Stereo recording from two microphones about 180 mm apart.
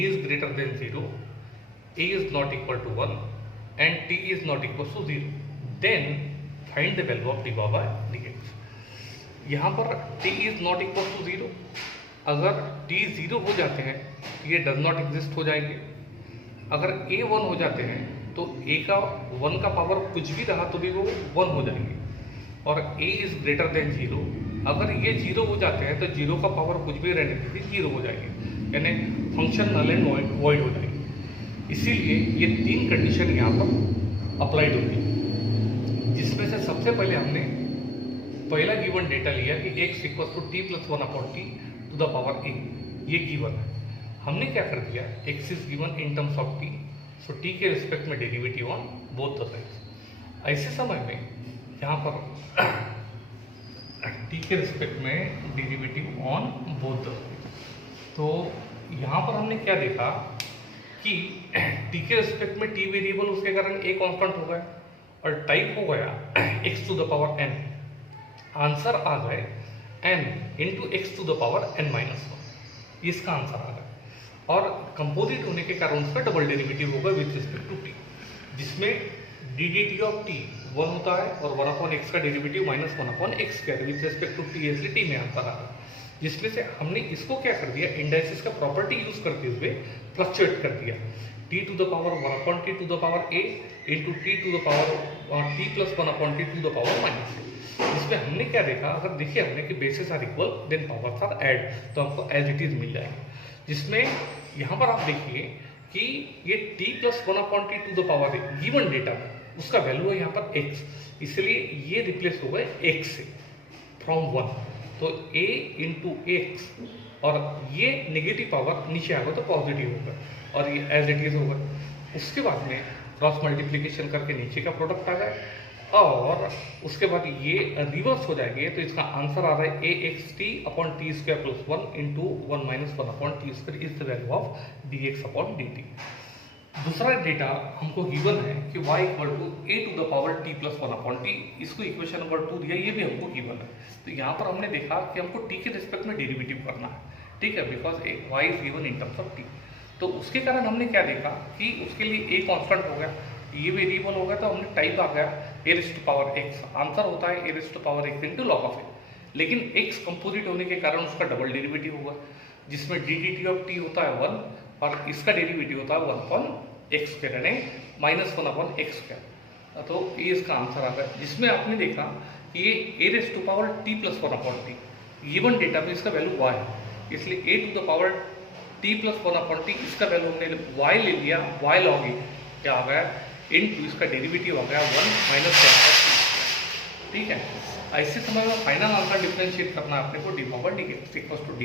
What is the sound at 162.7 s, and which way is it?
A man's voice, 60° left (ahead or behind).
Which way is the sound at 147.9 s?
60° left (ahead or behind).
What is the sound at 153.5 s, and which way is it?
A man's voice, 55° left (ahead or behind).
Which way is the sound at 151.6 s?
60° left (ahead or behind).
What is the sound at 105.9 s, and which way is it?
A man's voice, 55° left (ahead or behind).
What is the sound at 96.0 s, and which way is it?
A man's voice, 55° left (ahead or behind).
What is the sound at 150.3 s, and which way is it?
A man's voice, 60° left (ahead or behind).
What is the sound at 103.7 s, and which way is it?
A man's voice, 55° left (ahead or behind).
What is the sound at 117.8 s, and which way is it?
A man's voice, 55° left (ahead or behind).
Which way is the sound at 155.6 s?
55° left (ahead or behind).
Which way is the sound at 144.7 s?
60° left (ahead or behind).